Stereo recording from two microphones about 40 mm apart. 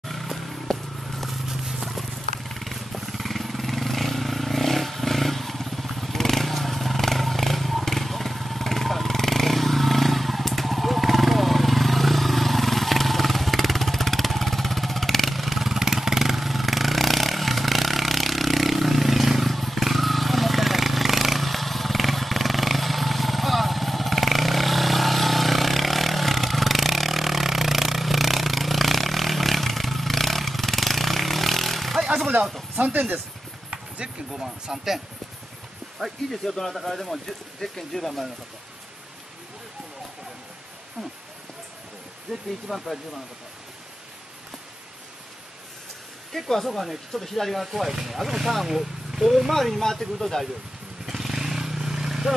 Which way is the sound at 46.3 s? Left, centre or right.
Centre.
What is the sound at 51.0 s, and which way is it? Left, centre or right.
Vehicle, centre.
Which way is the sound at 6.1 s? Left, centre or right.
Centre.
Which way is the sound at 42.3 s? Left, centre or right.
Centre.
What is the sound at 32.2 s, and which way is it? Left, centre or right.
Music, right.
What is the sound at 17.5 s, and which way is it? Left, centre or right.
Vehicle, centre.